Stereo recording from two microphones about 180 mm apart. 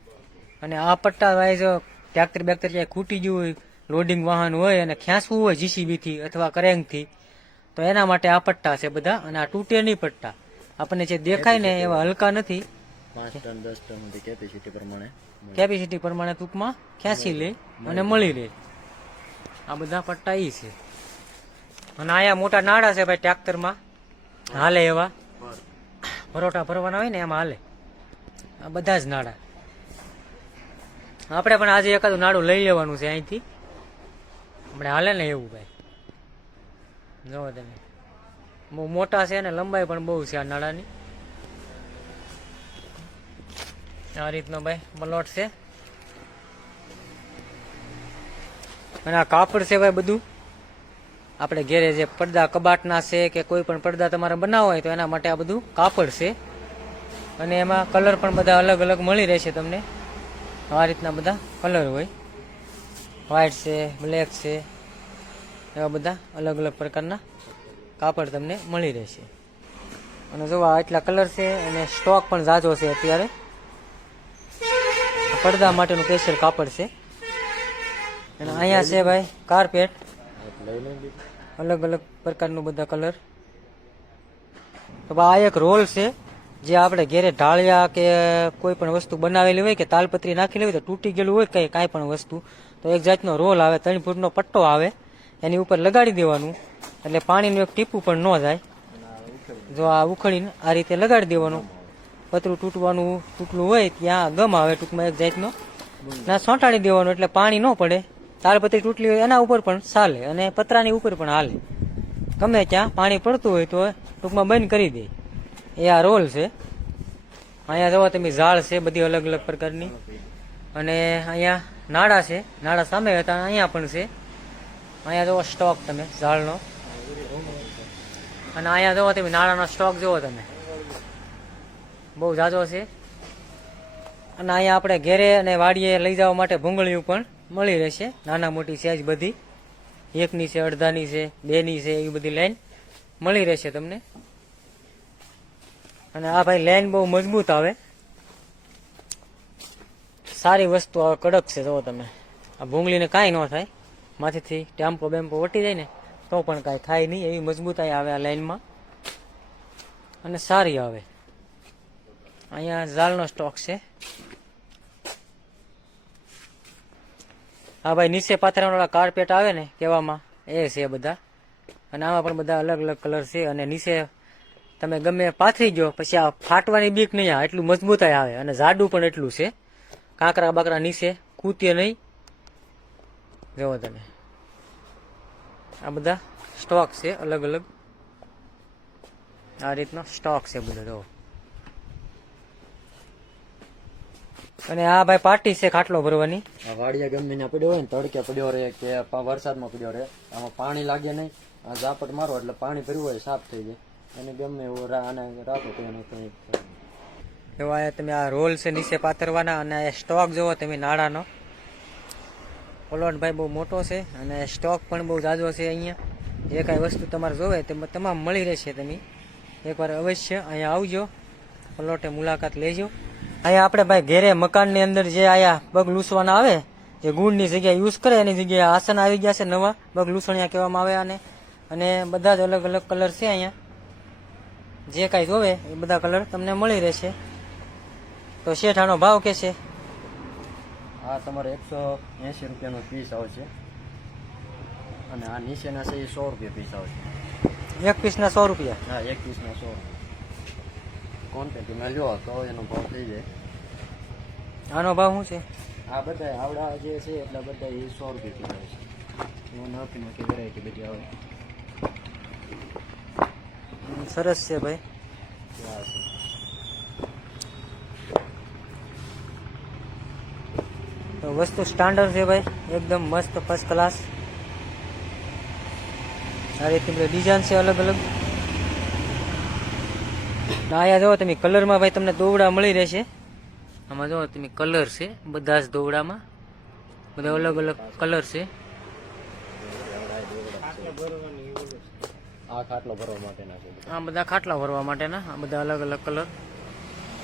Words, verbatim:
અને આ પટ્ટા વાઇઝ ટ્રેક્ટર બેક્ટર ક્યાંય ખૂટી ગયું હોય, લોડિંગ વાહન હોય અને ખેંચવું હોય જીસીબીથી અથવા કરેંગથી, તો એના માટે આ પટ્ટા છે બધા. અને આ તૂટે નહીં પટ્ટા, આપણને જે દેખાય ને એવા હલકા નથી. પાંચ ટન દસ ટન કેપેસિટી પ્રમાણે કેપેસિટી પ્રમાણે ટૂંકમાં ખેંચી લે અને મળી લે. આ બધા પટ્ટા ઈ છે. અને અહીંયા મોટા નાળા છે ભાઈ, ટ્રેક્ટરમાં હાલે એવા પરોઠા ભરવાના હોય ને એમાં હાલે આ બધા જ નાળા. આપણે પણ આજે એકાદું નાડું લઈ લેવાનું છે અહીંથી, હમણાં હાલે ને એવું ભાઈ. જોવો તમે, બહુ મોટા છે ને લંબાઈ પણ બહુ છે આ નાળાની. આ રીતનો ભાઈ બલોટ છે. અને આ કાપડ છે ભાઈ બધું આપણે ઘેરે જે પડદા કબાટના છે કે કોઈ પણ પડદા તમારે બનાવવા હોય તો એના માટે આ બધું કાપડ છે. અને એમાં કલર પણ બધા અલગ અલગ મળી રહેશે તમને. આ રીતના બધા કલર હોય, વ્હાઈટ છે, બ્લેક છે, એવા બધા અલગ અલગ પ્રકારના કાપડ તમને મળી રહેશે. અને જો આટલા કલર છે અને સ્ટોક પણ ઝાઝો છે અત્યારે. પડદા માટેનું સ્પેશિયલ કાપડ છે. અને અહીંયા છે ભાઈ કાર્પેટ, અલગ અલગ પ્રકારનું બધા કલર. તો આ એક રોલ છે જે આપણે ઘેરે ઢાળિયા કે કોઈ પણ વસ્તુ બનાવેલી હોય કે તાલપત્રી નાખેલી હોય તો તૂટી ગયેલું હોય કઈ કાંઈ પણ વસ્તુ, તો એક જાતનો રોલ આવે, ત્રણ ફૂટનો પટ્ટો આવે, એની ઉપર લગાડી દેવાનું એટલે પાણીનું એક ટીપું પણ ન જાય. જો આ ઉખડીને આ રીતે લગાડી દેવાનું, પતરું તૂટવાનું તૂટલું હોય ત્યાં ગમ આવે ટૂંકમાં એક જાતનો, ના સોંટાડી દેવાનું એટલે પાણી ન પડે. તાલપત્રી તૂટલી હોય એના ઉપર પણ ચાલે અને પતરાની ઉપર પણ હાલે, ગમે ત્યાં પાણી પડતું હોય તો ટૂંકમાં બંધ કરી દે. એ આ રોલ છે. અહીંયા જોવો તમે ઝાડ છે બધી અલગ અલગ પ્રકારની. અને અહીંયા નાળા છે, નાળા સામે હતા, અહીંયા પણ છે. અહીંયા જોવો સ્ટોક તમે ઝાડનો. અને અહીંયા જોવો તમે નાળાનો સ્ટોક જોવો તમે, બહુ ઝાઝો છે. અને અહીંયા આપણે ઘેરે અને વાડીએ લઈ જવા માટે ભૂંગળીઓ પણ મળી રહેશે, નાના મોટી સાઈઝ બધી, એકની છે, અડધાની છે, બેની છે, એવી બધી લાઈન મળી રહેશે તમને. અને આ ભાઈ લાઈન બહુ મજબૂત આવે, સારી વસ્તુ આવે, કડક છે. જુઓ તમે, આ ભૂંગળીને કાંઈ ન થાય, માથેથી ટેમ્પો બેમ્પો વટી જાય ને તો પણ કાંઈ થાય નહીં, એવી મજબૂતાઈ આવે આ લાઈનમાં અને સારી આવે. અહીંયા ઝાલનો સ્ટોક છે. હા ભાઈ, નીચે પાથરવાળા કાર્પેટ આવે ને કહેવામાં, એ છે બધા. અને આમાં પણ બધા અલગ અલગ કલર છે. અને નીચે તમે ગમે પાથરી ગયો પછી આ ફાટવાની બીક નહીં આવે, એટલું મજબૂતાઈ આવે. અને જાડું પણ એટલું છે, કાંકરા બાકરા નીચે કૂતીએ નહીં. જોવો તમે, આ બધા સ્ટોક છે અલગ અલગ, આ રીતનો સ્ટોક છે બધો. જોવો. અને આ ભાઈ પાર્ટી છે ખાટલો ભરવાની. વાડિયા ગમે પડ્યો હોય ને, તડકે પડ્યો રહે કે વરસાદમાં પડ્યો રહે, આમાં પાણી લાગે નહીં. આ ઝાપટ મારો એટલે પાણી ભર્યું હોય સાફ થઈ જાય. અને ગમે એવું આને રાખો તો એવા તમે આ રોલ છે નીચે પાથરવાના. અને આ સ્ટોક જોવો તમે નાળાનો. પ્લોટ ભાઈ બહુ મોટો છે અને સ્ટોક પણ બહુ ઝાઝો છે. અહીંયા જે કાંઈ વસ્તુ તમારે જોવે તે તમામ મળી રહેશે. તમે એકવાર અવશ્ય અહીંયા આવજો, પ્લોટે મુલાકાત લેજો. અહીંયા આપણે ભાઈ ઘેરે મકાનની અંદર જે અહીંયા બગ લૂસવાના આવે, જે ગુણની જગ્યાએ યુઝ કરે એની જગ્યાએ આસન આવી ગયા છે નવા, બગ લૂસણિયા કહેવામાં આવે આને. અને બધા જ અલગ અલગ કલર છે. અહીંયા જે કાંઈ જોવે એ બધા કલર તમને મળી રહેશે. તો શેઠ આનો ભાવ કે છે? આ તમારે એકસો એંસી રૂપિયાનો પીસ આવશે. અને આ નીચેના છે એ સો રૂપિયા પીસ આવશે. એક પીસના સો રૂપિયા? હા, એક પીસના સો. કોન્ટેક્ટમાં લ્યો તો એનો ભાવ થઈ જાય. આનો ભાવ શું છે? આ બધા આવડા જે છે એટલા બધા એ સો રૂપિયા પીસ આવે છે. એમાં નોકી નોકી વેરાયટી બધી આવે. સરસ છે ભાઈ. તો વસ્તુ સ્ટાન્ડર્ડ છે ભાઈ, એકદમ મસ્ત ફર્સ્ટ ક્લાસ. આ રીતની બધી ડિઝાઇન છે અલગ અલગ. અહીંયા જો તમે કલરમાં ભાઈ તમને દોવડા મળી રહેશે. આમાં જો તમે કલર છે બધા જ દોવડામાં, બધા અલગ અલગ કલર છે. આ ખાટલો ભરવા માટેના છે, આ બધા ખાટલા ભરવા માટેના, આ બધા અલગ અલગ કલર.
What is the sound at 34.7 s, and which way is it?
A man's voice, centre (ahead or behind).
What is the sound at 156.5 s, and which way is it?
Speech, 20° left (ahead or behind).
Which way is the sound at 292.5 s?
30° right (ahead or behind).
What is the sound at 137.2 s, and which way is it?
Speech, centre (ahead or behind).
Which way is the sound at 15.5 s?
Centre (ahead or behind).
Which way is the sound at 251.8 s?
15° left (ahead or behind).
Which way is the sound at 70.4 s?
10° left (ahead or behind).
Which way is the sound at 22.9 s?
Centre (ahead or behind).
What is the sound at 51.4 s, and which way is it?
Speech, centre (ahead or behind).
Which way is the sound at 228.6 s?
5° left (ahead or behind).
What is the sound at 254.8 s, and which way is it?
Speech, 5° left (ahead or behind).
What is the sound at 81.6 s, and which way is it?
A man's voice, 5° left (ahead or behind).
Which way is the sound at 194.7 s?
5° left (ahead or behind).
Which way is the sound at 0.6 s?
5° left (ahead or behind).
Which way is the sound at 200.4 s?
30° right (ahead or behind).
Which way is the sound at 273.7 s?
10° left (ahead or behind).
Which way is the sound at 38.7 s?
Centre (ahead or behind).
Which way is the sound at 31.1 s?
Centre (ahead or behind).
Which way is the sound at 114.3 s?
Centre (ahead or behind).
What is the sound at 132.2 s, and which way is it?
Speech, centre (ahead or behind).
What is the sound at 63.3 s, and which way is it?
Speech, centre (ahead or behind).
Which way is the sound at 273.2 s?
10° right (ahead or behind).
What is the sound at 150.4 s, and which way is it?
Speech, 5° left (ahead or behind).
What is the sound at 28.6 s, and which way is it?
A man's voice, centre (ahead or behind).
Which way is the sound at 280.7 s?
5° left (ahead or behind).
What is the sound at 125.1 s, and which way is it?
Speech, centre (ahead or behind).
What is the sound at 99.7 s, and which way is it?
Speech, 5° left (ahead or behind).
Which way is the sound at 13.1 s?
70° left (ahead or behind).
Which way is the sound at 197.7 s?
30° right (ahead or behind).